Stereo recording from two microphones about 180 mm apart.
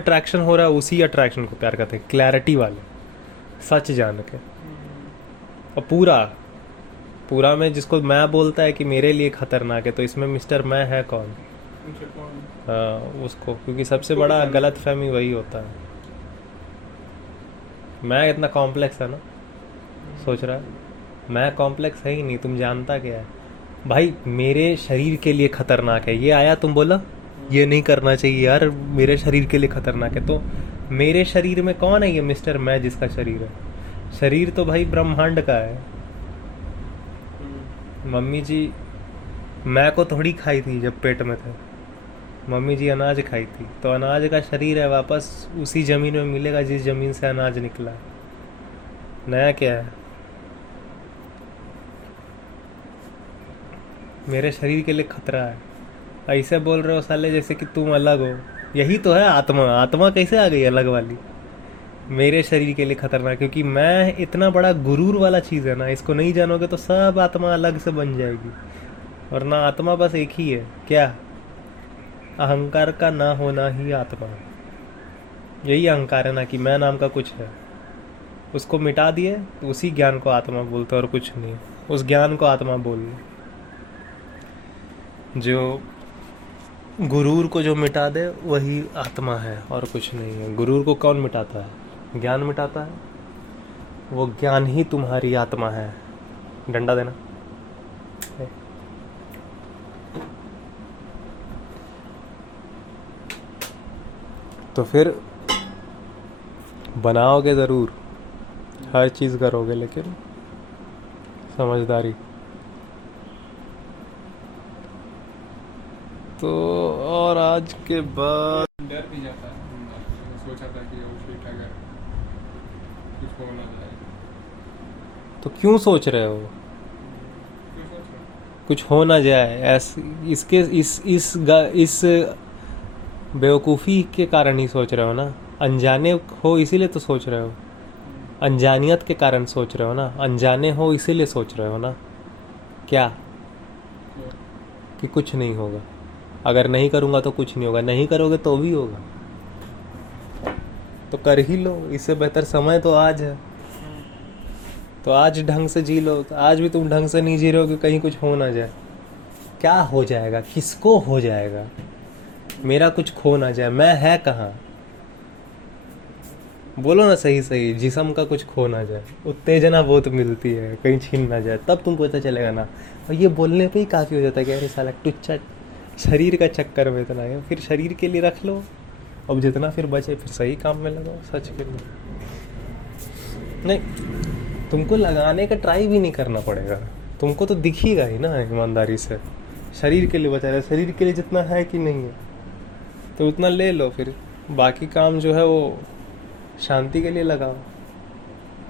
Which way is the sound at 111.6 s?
25° left (ahead or behind).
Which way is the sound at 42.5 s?
60° left (ahead or behind).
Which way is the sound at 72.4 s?
55° left (ahead or behind).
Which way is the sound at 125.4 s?
20° left (ahead or behind).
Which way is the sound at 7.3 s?
50° left (ahead or behind).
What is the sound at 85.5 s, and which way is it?
Speech, 20° left (ahead or behind).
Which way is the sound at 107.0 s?
30° left (ahead or behind).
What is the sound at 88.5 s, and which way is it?
Speech, 20° right (ahead or behind).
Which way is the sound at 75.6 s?
50° left (ahead or behind).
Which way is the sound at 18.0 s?
45° left (ahead or behind).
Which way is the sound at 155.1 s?
70° left (ahead or behind).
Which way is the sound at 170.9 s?
45° left (ahead or behind).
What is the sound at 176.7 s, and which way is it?
Speech, 60° left (ahead or behind).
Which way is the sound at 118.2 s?
20° right (ahead or behind).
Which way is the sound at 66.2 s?
60° left (ahead or behind).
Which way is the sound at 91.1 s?
40° left (ahead or behind).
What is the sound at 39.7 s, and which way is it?
Speech, 60° left (ahead or behind).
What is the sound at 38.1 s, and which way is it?
Speech, 60° left (ahead or behind).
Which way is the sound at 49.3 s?
60° left (ahead or behind).